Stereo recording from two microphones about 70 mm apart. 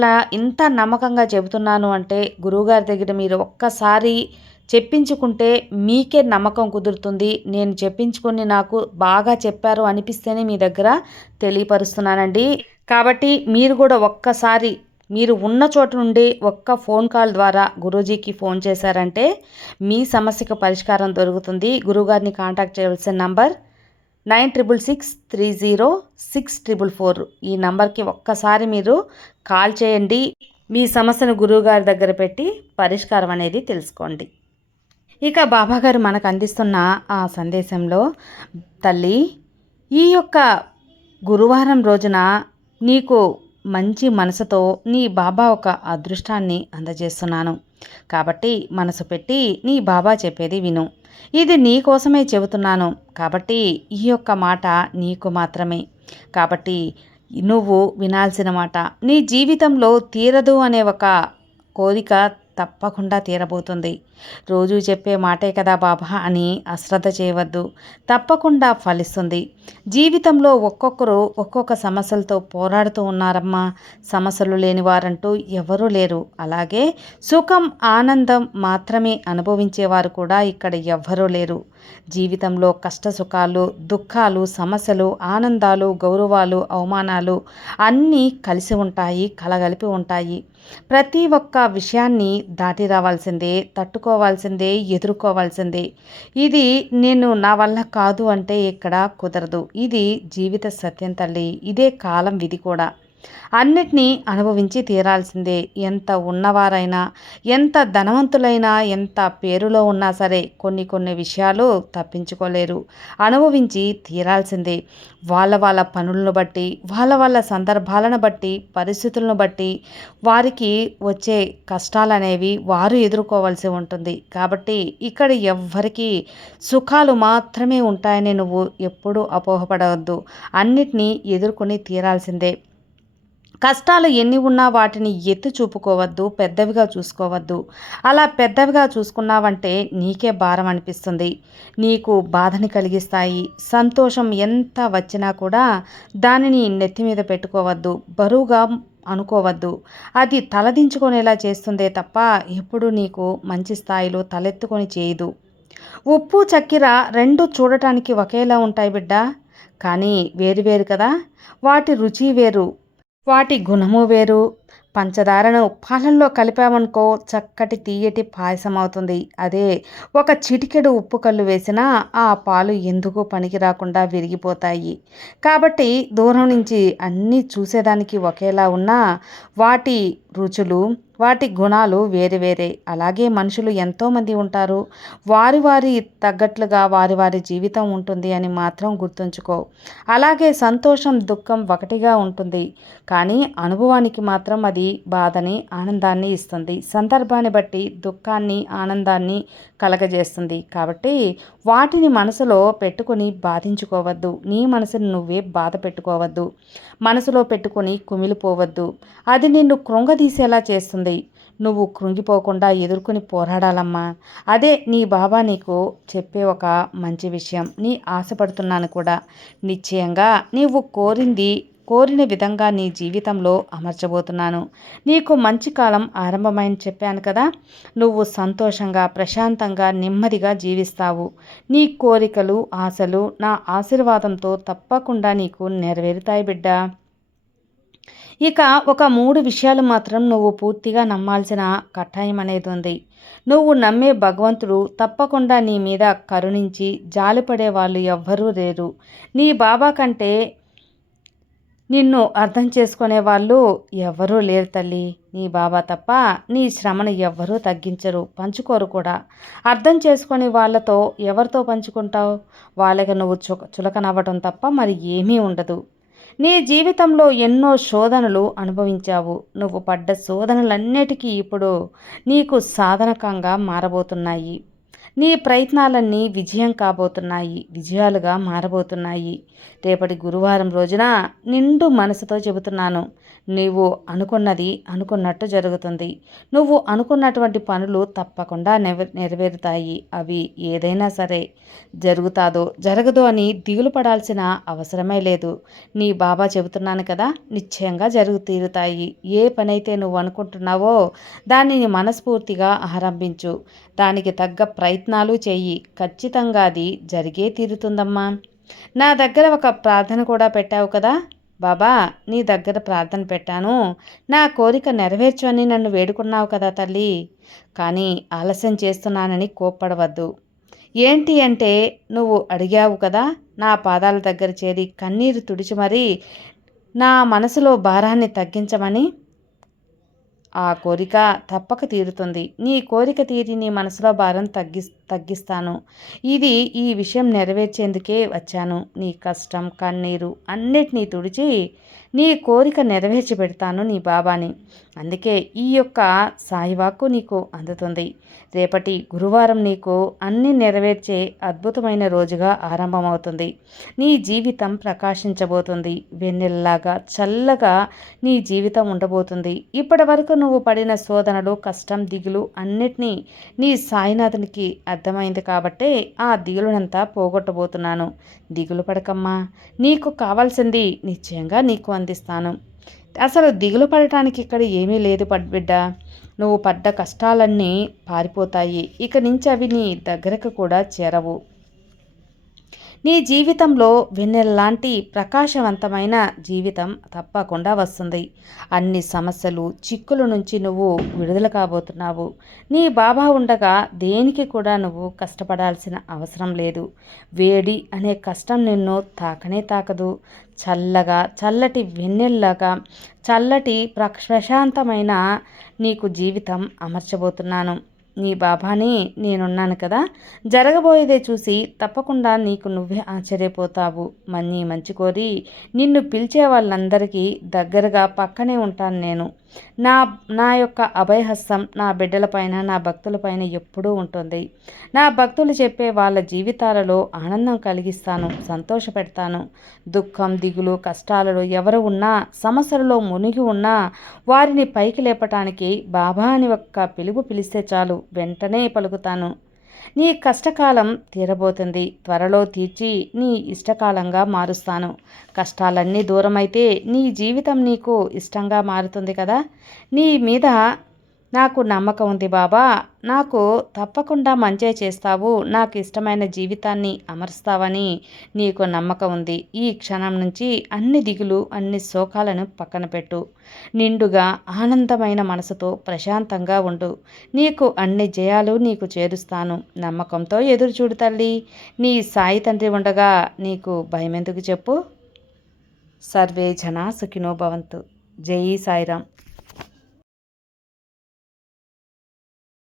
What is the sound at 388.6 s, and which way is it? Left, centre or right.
A woman's voice, left.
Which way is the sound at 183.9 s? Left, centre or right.
Right.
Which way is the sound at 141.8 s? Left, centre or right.
Centre.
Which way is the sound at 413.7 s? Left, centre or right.
Left.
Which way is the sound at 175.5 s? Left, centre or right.
Right.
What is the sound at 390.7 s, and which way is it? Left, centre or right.
A woman's voice, left.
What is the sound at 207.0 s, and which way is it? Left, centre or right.
Speech, left.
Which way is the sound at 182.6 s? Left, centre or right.
Right.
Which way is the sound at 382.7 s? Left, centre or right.
Left.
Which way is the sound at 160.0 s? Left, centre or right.
Right.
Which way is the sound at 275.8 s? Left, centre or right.
Left.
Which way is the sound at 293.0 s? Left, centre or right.
Left.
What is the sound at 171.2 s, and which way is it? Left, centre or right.
A woman's voice, right.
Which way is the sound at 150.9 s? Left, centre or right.
Centre.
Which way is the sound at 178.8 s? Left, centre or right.
Right.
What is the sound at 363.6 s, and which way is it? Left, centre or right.
A woman's voice, left.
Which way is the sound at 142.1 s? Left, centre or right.
Centre.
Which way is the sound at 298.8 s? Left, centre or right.
Left.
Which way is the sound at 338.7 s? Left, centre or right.
Centre.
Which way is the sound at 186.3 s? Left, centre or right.
Right.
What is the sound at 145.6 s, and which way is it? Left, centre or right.
A woman's voice, right.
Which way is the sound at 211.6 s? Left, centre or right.
Left.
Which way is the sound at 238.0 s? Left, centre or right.
Centre.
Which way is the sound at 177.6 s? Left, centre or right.
Centre.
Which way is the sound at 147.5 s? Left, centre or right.
Centre.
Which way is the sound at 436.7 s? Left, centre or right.
Left.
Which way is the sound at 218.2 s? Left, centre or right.
Centre.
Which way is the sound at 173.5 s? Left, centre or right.
Right.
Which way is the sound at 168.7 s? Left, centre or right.
Right.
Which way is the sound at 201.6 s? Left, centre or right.
Left.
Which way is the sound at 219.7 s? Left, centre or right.
Centre.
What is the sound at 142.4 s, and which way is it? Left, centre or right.
A woman's voice, right.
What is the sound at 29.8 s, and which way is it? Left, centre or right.
Speech, right.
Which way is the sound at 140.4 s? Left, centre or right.
Centre.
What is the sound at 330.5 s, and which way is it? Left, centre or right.
Speech, left.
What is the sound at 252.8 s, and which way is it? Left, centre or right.
A woman's voice, left.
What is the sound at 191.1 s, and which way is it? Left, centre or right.
A woman's voice, left.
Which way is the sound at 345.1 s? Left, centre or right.
Left.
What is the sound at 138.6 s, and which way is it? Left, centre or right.
A woman's voice, right.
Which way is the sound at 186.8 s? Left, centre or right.
Right.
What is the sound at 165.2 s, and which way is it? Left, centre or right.
A woman's voice, right.